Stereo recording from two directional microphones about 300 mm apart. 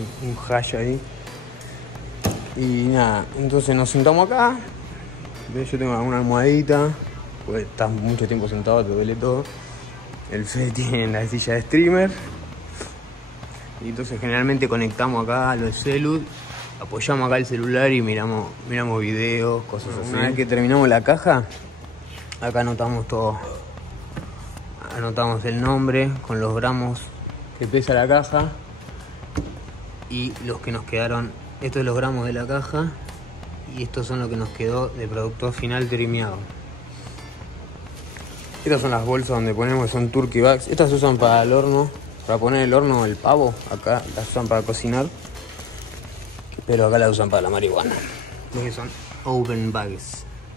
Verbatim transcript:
un hash ahí. Y nada, entonces nos sentamos acá. Yo tengo una almohadita, pues estás mucho tiempo sentado, te duele todo. El Fede tiene la silla de streamer. Y entonces generalmente conectamos acá a los celus, apoyamos acá el celular y miramos, miramos videos, cosas así. Una vez que terminamos la caja, acá anotamos todo. Anotamos el nombre con los gramos que pesa la caja y los que nos quedaron. Estos son los gramos de la caja y estos son lo que nos quedó de producto final trimeado. Estas son las bolsas donde ponemos, son turkey bags. Estas se usan para el horno, para poner el horno el pavo. Acá las usan para cocinar, pero acá las usan para la marihuana. Son open bags.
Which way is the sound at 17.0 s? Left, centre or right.
Centre.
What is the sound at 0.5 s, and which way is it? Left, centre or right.
A man's voice, centre.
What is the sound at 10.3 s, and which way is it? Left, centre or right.
Speech, centre.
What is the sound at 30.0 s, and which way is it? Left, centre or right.
Speech, centre.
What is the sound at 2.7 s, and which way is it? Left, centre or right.
Speech, centre.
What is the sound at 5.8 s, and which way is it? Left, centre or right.
Speech, centre.